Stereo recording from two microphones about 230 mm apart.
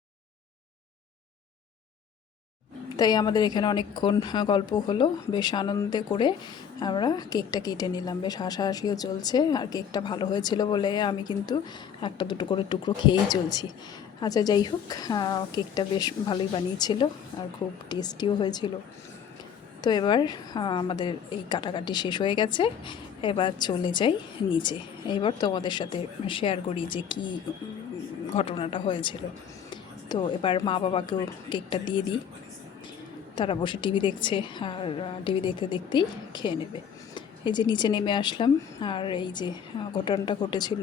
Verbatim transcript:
তাই আমাদের এখানে অনেকক্ষণ গল্প হলো, বেশ আনন্দে করে আমরা কেকটা কেটে নিলাম। বেশ হাসাহাসিও চলছে, আর কেকটা ভালো হয়েছিল বলে আমি কিন্তু একটা দুটো করে টুকরো খেয়েই চলছি। আচ্ছা যাই হোক, কেকটা বেশ ভালোই বানিয়েছিল আর খুব টেস্টিও হয়েছিল। তো এবার আমাদের এই কাটাকাটি শেষ হয়ে গেছে, এবার চলে যাই নিচে। এবার তোমাদের সাথে শেয়ার করি যে কি ঘটনাটা হয়েছিল। তো এবার মা বাবাকেও কেকটা দিয়ে দিই, তারা বসে টিভি দেখছে, আর টিভি দেখতে দেখতেই খেয়ে নেবে। এই যে নিচে নেমে আসলাম, আর এই যে ঘটনাটা ঘটেছিল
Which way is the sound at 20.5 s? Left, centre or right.
Centre.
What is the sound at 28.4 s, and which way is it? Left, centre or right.
A woman's voice, left.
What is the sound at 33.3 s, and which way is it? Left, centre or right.
A woman's voice, left.